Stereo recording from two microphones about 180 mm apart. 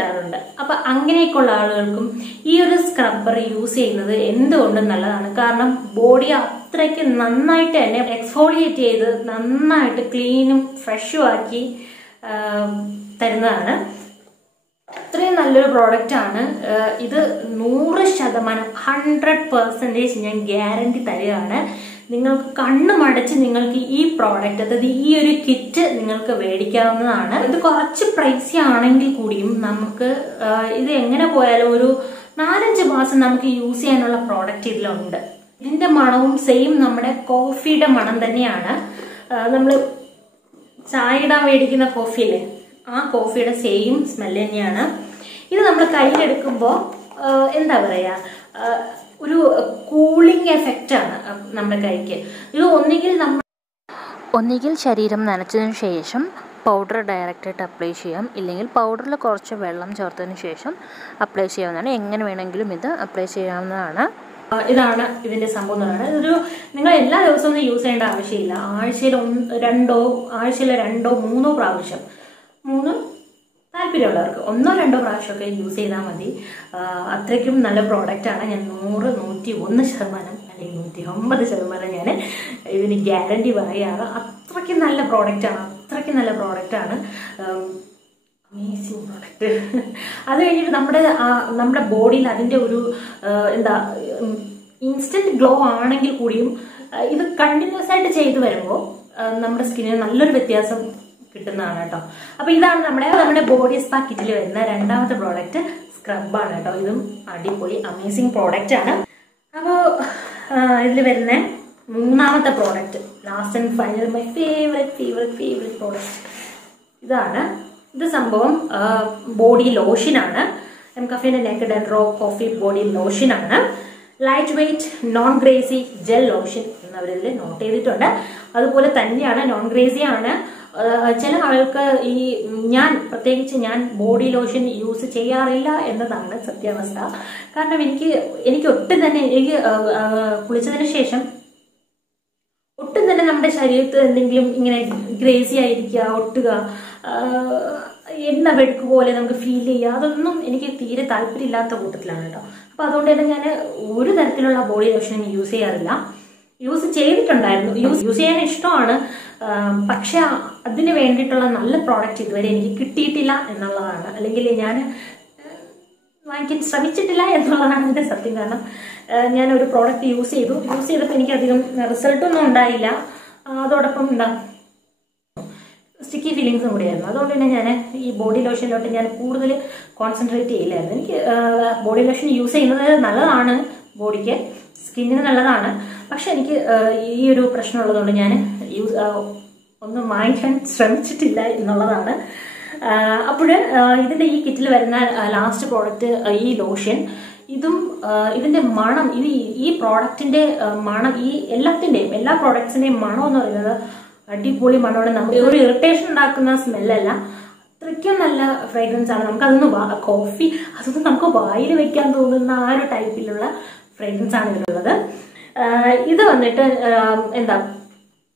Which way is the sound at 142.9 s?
5° left (ahead or behind).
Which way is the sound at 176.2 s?
5° left (ahead or behind).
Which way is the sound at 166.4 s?
5° left (ahead or behind).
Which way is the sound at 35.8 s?
5° left (ahead or behind).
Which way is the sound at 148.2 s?
5° left (ahead or behind).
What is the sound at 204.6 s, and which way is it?
A woman's voice, 10° left (ahead or behind).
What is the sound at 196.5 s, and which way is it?
A woman's voice, 5° left (ahead or behind).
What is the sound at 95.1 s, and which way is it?
A woman's voice, 5° left (ahead or behind).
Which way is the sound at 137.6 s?
5° left (ahead or behind).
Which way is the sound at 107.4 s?
5° left (ahead or behind).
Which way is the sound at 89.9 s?
5° left (ahead or behind).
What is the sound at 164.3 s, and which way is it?
A woman's voice, 5° left (ahead or behind).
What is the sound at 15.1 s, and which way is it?
A woman's voice, 5° left (ahead or behind).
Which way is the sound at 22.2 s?
5° left (ahead or behind).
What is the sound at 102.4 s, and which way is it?
A woman's voice, 5° left (ahead or behind).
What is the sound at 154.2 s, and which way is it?
A woman's voice, 10° left (ahead or behind).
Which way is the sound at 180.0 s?
10° left (ahead or behind).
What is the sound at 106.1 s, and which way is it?
A woman's voice, 5° left (ahead or behind).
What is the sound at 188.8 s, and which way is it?
Speech, 5° left (ahead or behind).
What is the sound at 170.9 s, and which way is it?
A woman's voice, 5° left (ahead or behind).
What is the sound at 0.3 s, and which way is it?
A woman's voice, 10° left (ahead or behind).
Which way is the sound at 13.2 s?
10° left (ahead or behind).